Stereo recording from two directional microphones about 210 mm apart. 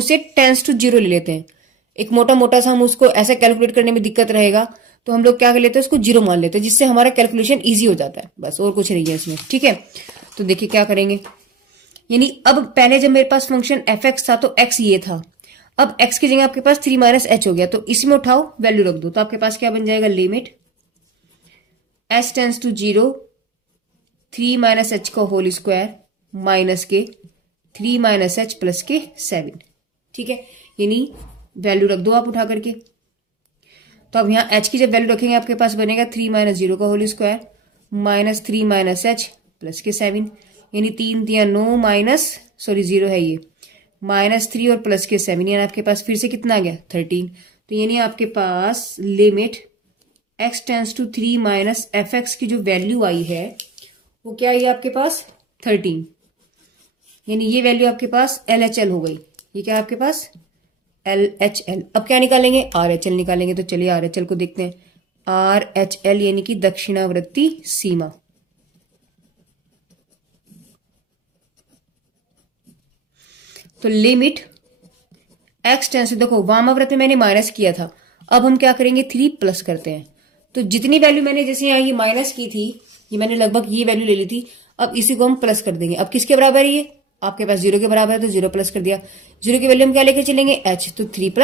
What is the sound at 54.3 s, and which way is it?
Speech, 25° right (ahead or behind).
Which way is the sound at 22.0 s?
50° right (ahead or behind).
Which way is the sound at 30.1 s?
35° right (ahead or behind).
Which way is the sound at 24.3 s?
50° right (ahead or behind).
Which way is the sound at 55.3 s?
45° right (ahead or behind).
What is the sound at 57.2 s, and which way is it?
Speech, 45° right (ahead or behind).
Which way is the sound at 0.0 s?
45° right (ahead or behind).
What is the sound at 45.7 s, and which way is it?
Speech, 50° right (ahead or behind).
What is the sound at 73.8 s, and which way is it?
A woman's voice, 50° right (ahead or behind).